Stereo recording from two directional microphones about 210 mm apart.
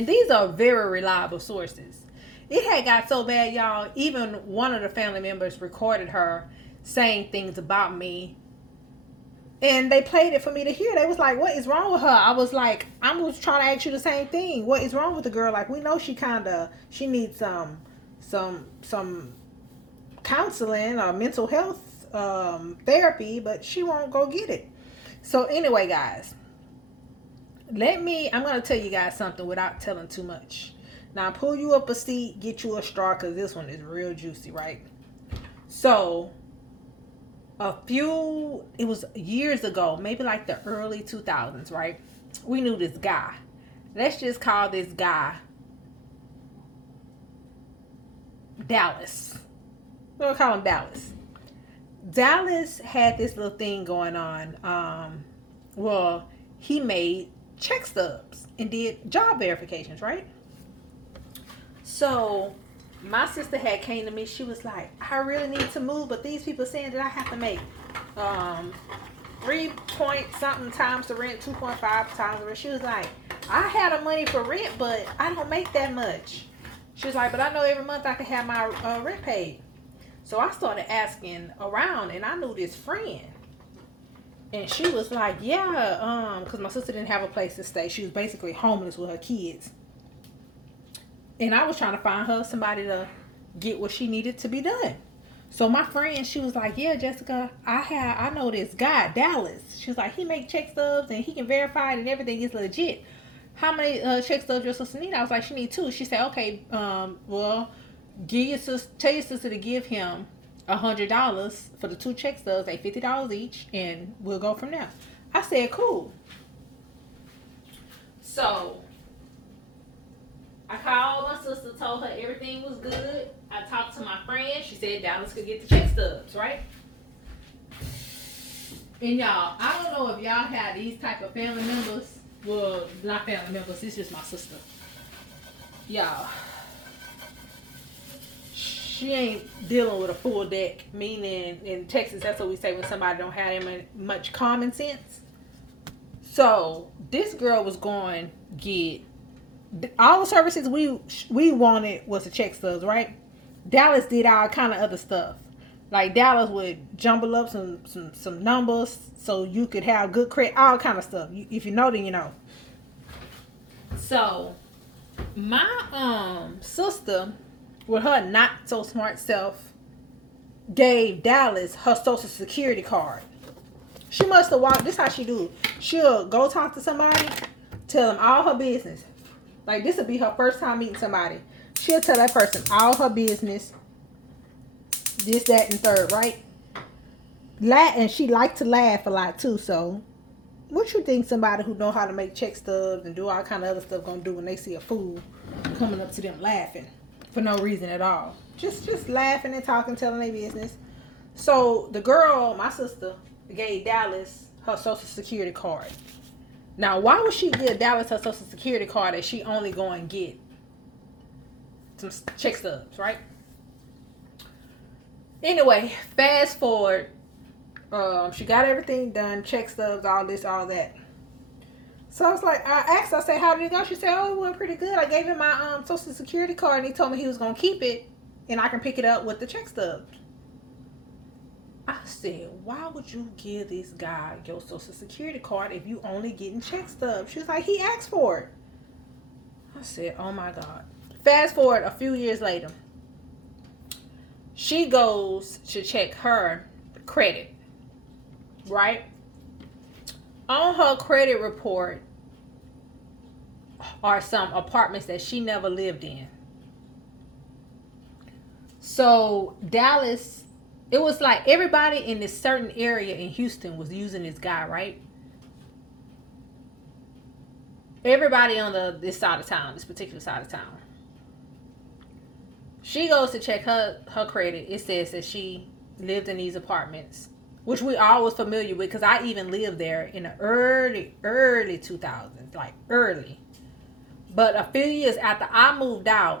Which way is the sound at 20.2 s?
20° left (ahead or behind).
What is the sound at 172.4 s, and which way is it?
A woman's voice, 20° left (ahead or behind).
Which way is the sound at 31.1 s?
15° left (ahead or behind).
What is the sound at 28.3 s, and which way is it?
A woman's voice, 20° left (ahead or behind).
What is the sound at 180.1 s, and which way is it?
A woman's voice, 20° left (ahead or behind).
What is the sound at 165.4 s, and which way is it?
A woman's voice, 30° left (ahead or behind).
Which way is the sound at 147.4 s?
20° left (ahead or behind).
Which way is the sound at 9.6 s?
20° left (ahead or behind).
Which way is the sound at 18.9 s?
20° left (ahead or behind).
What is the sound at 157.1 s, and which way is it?
A woman's voice, 20° left (ahead or behind).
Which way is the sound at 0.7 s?
10° left (ahead or behind).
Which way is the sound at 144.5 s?
20° left (ahead or behind).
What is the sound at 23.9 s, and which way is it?
Speech, 15° left (ahead or behind).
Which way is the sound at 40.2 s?
15° left (ahead or behind).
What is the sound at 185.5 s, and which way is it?
A woman's voice, 15° left (ahead or behind).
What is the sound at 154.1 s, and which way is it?
Speech, 25° left (ahead or behind).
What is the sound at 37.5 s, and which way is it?
Speech, 15° left (ahead or behind).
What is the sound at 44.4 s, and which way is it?
Speech, 15° left (ahead or behind).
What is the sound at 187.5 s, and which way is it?
A woman's voice, 20° left (ahead or behind).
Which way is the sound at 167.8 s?
15° left (ahead or behind).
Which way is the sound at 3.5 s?
15° left (ahead or behind).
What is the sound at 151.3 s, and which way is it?
Speech, 20° left (ahead or behind).